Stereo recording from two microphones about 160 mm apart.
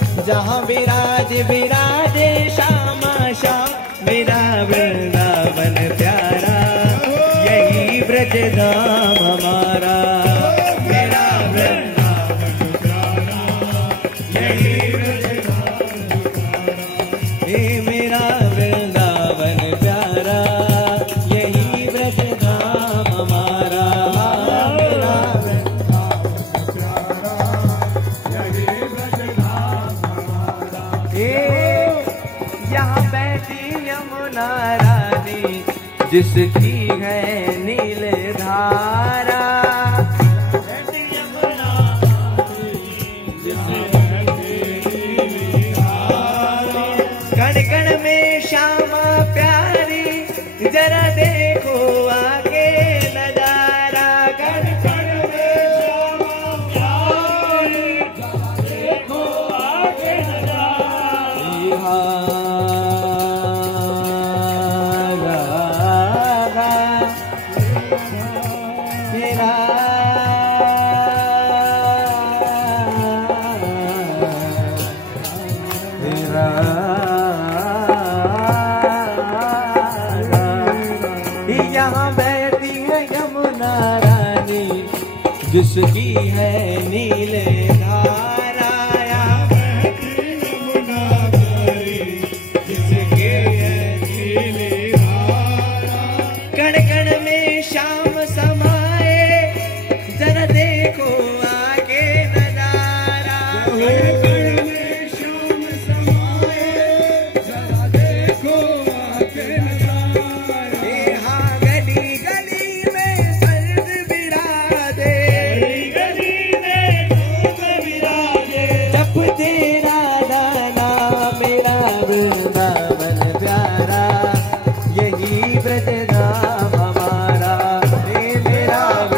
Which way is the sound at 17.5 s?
55° left (ahead or behind).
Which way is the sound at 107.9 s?
90° left.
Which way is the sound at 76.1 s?
20° left (ahead or behind).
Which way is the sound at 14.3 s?
60° left (ahead or behind).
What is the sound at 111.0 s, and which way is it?
Music, 90° left.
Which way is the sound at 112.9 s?
80° left.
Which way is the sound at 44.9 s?
40° left (ahead or behind).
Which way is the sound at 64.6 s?
35° left (ahead or behind).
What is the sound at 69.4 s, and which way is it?
Music, 45° left (ahead or behind).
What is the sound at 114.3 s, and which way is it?
Music, 65° left (ahead or behind).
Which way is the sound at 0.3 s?
30° left (ahead or behind).